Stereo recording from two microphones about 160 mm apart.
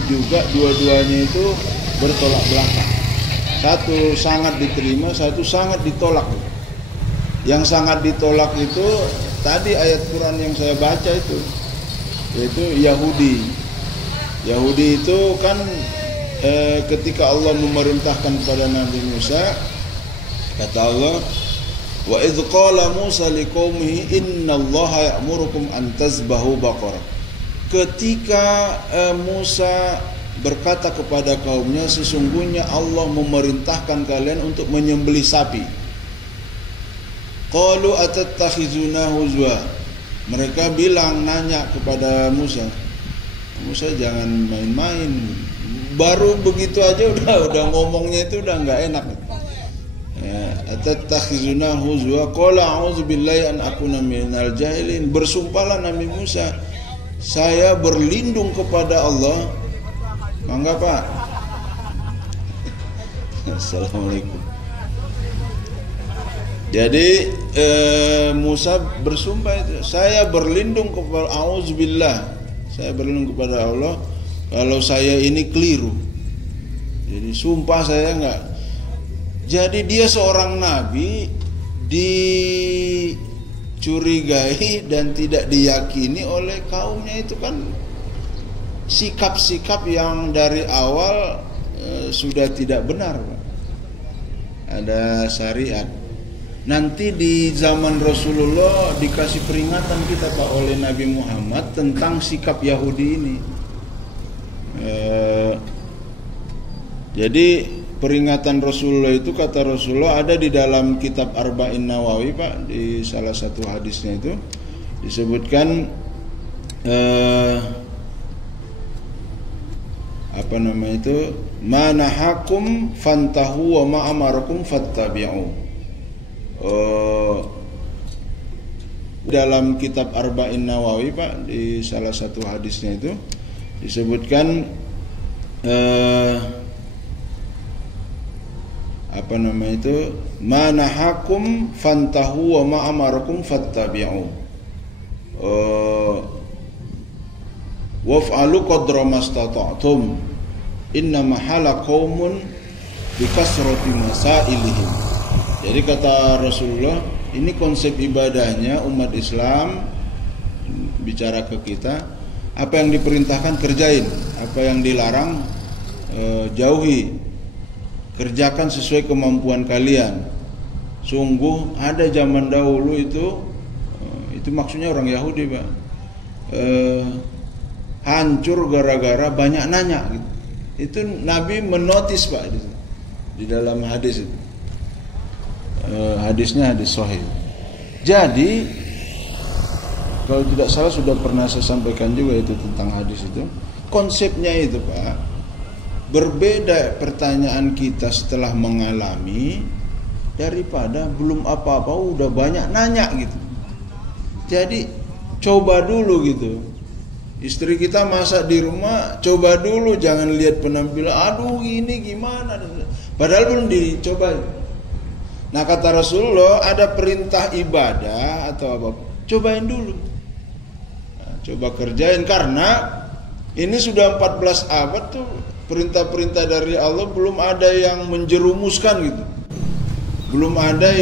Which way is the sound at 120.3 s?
55° left (ahead or behind).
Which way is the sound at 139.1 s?
55° left (ahead or behind).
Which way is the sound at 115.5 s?
50° left (ahead or behind).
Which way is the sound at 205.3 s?
45° left (ahead or behind).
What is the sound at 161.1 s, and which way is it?
A man's voice, 50° left (ahead or behind).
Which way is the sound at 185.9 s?
35° left (ahead or behind).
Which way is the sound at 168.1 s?
50° left (ahead or behind).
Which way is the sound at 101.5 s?
55° left (ahead or behind).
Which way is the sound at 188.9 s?
45° left (ahead or behind).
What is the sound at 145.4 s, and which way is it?
A man's voice, 55° left (ahead or behind).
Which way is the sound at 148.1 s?
55° left (ahead or behind).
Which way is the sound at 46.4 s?
45° left (ahead or behind).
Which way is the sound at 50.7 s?
50° left (ahead or behind).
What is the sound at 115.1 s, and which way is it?
Mantra, 55° left (ahead or behind).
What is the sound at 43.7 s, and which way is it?
A man's voice, 50° left (ahead or behind).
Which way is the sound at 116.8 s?
50° left (ahead or behind).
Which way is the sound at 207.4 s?
60° left (ahead or behind).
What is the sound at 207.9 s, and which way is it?
A man's voice, 55° left (ahead or behind).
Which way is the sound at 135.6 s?
50° left (ahead or behind).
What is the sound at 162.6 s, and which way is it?
A man's voice, 55° left (ahead or behind).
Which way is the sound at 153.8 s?
10° left (ahead or behind).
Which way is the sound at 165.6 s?
45° left (ahead or behind).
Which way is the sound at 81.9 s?
45° left (ahead or behind).